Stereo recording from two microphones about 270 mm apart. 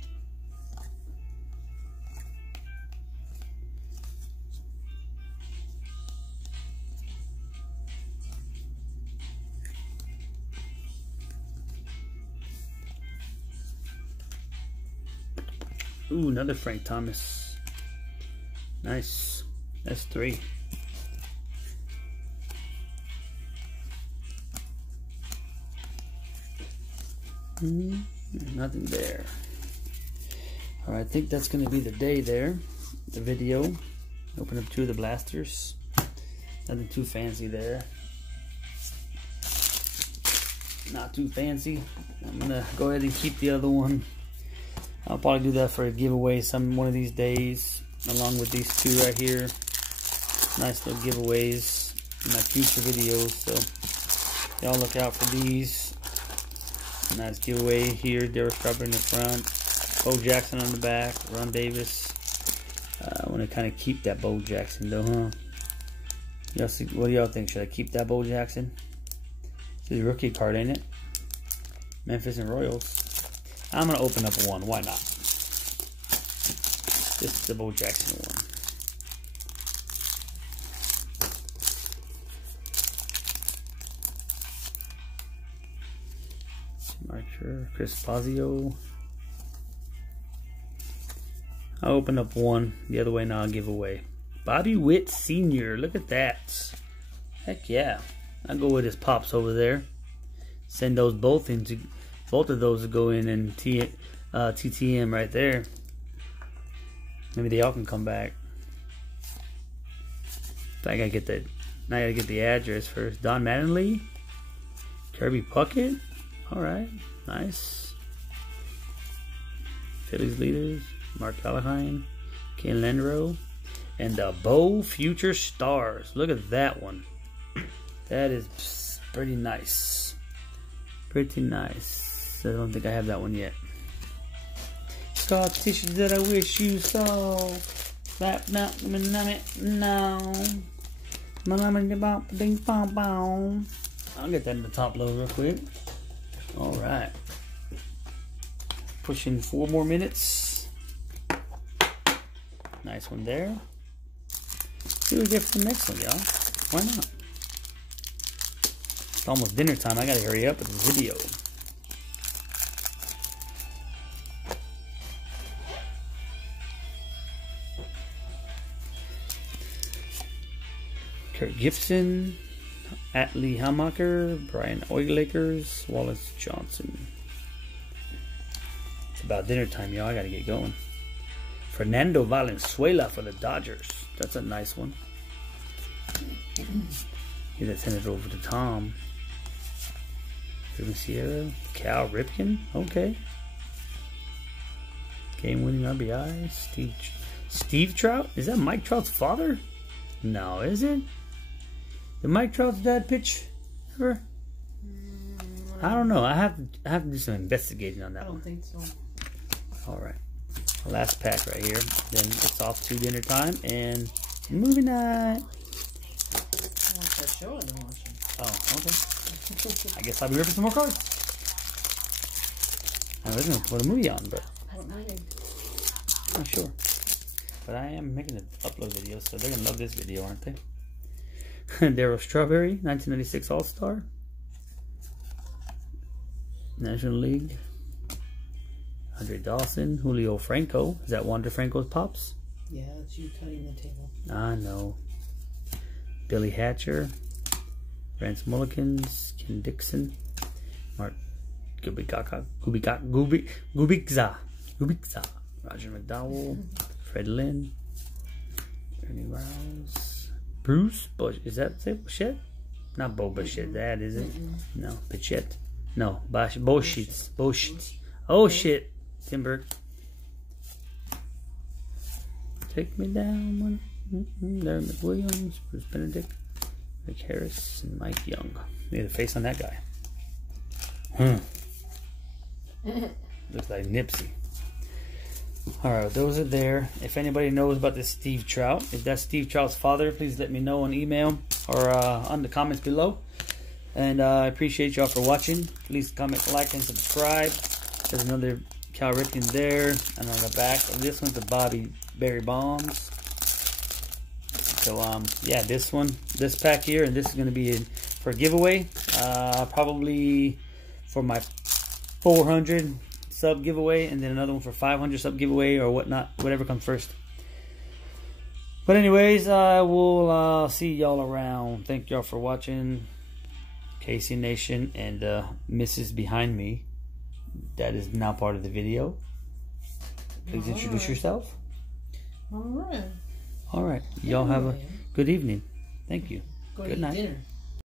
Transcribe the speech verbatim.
Ooh, another Frank Thomas. Nice. That's three. Mm-hmm. Nothing there. All right, I think that's going to be the day there. The video. Open up two of the blasters. Nothing too fancy there. Not too fancy. I'm going to go ahead and keep the other one. I'll probably do that for a giveaway some one of these days, along with these two right here. Nice little giveaways in my future videos, so y'all look out for these. Nice giveaway here. Darryl Strawberry in the front, Bo Jackson on the back, Ron Davis. Uh, I want to kind of keep that Bo Jackson though, huh? Y'all see? What do y'all think? Should I keep that Bo Jackson? It's a rookie card, ain't it? Memphis and Royals. I'm going to open up one. Why not? This is the Bo Jackson one. Archer, Chris Fazio. I'll open up one. The other way now I'll give away. Bobby Witt Senior Look at that. Heck yeah. I'll go with his pops over there. Send those both into... Both of those will go in and T, uh, T T M right there. Maybe they all can come back. I gotta get that. I gotta get the address first. Don Mattingly, Kirby Puckett. All right, nice. Phillies leaders: Mark Callahan, Ken Lendrow, and the Bo Future Stars. Look at that one. That is pretty nice. Pretty nice. I don't think I have that one yet. Scar tissue that I wish you saw. That not no. I'll get that in the top load real quick. All right. Pushing four more minutes. Nice one there. See what we get for the next one, y'all. Why not? It's almost dinner time. I gotta hurry up with this video. Kirk Gibson, Atlee Hamaker, Brian Oiglakers, Wallace Johnson. It's about dinner time, y'all. I gotta get going. Fernando Valenzuela for the Dodgers. That's a nice one. He's gonna send it over to Tom. Ruben Sierra, Cal Ripken. Okay. Game-winning R B I. Steve Steve Trout. Is that Mike Trout's father? No, is it? Did Mike Trout's dad pitch ever? I don't know. I have to I have to do some investigating on that. I don't one. think so. All right. Last pack right here. Then it's off to dinner time and movie night. I watched that show I've been watching. Oh, okay. I guess I'll be ripping some more cards. I was going to put a movie on, but I'm not sure. But I am making an upload video, so they're going to love this video, aren't they? Darryl Strawberry, nineteen ninety-six All-Star. National League. Andre Dawson, Julio Franco. Is that Wander Franco's pops? Yeah, it's you cutting the table. I know. Billy Hatcher. Rance Mullikins. Ken Dixon. Mark Gubicaka. Gubicaka. Gubic. Gubicza. Gubicza. Roger McDowell. Fred Lynn. Ernie Rouse. Bruce Bush. Is that Bichette? Not Bo Bichette. That is it? Mm-mm. No. Bichette. No. Bosh. Boshitz. Boshitz. Oh shit. Timber. Take me down. One. Mm-hmm. Larry McWilliams. Bruce Benedict. Rick Harris. And Mike Young. Look at the face on that guy. Hmm. Looks like Nipsey. Alright, those are there. If anybody knows about this Steve Trout, if that's Steve Trout's father, please let me know on email or uh, on the comments below. And uh, I appreciate y'all for watching. Please comment, like, and subscribe. There's another Cal Ripken there. And on the back of this one's the Bobby Barry Bonds. So, um, yeah, this one, this pack here, and this is going to be a, for a giveaway. Uh, probably for my four hundred sub giveaway, and then another one for five hundred sub giveaway or whatnot, whatever comes first. But anyways, I will uh, see y'all around. Thank y'all for watching. K C Nation and uh, Missus behind me, that is now part of the video. Please all introduce right. yourself. All right. All right. Y'all have a good evening. Thank you. Go good night. Dinner.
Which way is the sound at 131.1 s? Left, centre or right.
Centre.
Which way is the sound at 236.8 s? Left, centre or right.
Centre.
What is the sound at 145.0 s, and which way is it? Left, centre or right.
Speech, left.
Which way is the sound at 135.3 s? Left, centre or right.
Centre.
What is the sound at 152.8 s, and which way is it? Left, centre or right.
Speech, centre.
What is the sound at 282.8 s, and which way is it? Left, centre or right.
Speech, left.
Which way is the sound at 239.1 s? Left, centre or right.
Centre.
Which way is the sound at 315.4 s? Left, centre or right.
Centre.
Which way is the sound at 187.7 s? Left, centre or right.
Centre.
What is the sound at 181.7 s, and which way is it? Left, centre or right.
Speech, centre.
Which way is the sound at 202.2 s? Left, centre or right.
Centre.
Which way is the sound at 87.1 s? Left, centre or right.
Centre.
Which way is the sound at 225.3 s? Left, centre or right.
Centre.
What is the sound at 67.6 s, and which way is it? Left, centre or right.
Speech, centre.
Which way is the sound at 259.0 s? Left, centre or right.
Centre.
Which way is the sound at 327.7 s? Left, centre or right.
Centre.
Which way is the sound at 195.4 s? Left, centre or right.
Centre.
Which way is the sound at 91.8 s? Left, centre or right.
Centre.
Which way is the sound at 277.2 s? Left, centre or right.
Centre.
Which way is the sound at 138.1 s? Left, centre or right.
Centre.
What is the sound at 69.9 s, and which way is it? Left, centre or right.
Speech, centre.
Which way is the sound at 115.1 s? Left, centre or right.
Centre.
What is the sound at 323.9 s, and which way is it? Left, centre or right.
Speech, centre.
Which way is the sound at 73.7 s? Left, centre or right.
Centre.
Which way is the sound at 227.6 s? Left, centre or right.
Centre.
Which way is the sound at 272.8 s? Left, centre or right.
Centre.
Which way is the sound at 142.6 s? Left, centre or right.
Left.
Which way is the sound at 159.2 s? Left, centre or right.
Centre.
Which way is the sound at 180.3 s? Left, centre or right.
Centre.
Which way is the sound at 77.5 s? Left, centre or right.
Centre.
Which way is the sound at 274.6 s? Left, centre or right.
Centre.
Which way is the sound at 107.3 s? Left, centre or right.
Centre.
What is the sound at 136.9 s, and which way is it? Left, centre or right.
Speech, left.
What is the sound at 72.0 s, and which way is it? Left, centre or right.
Speech, centre.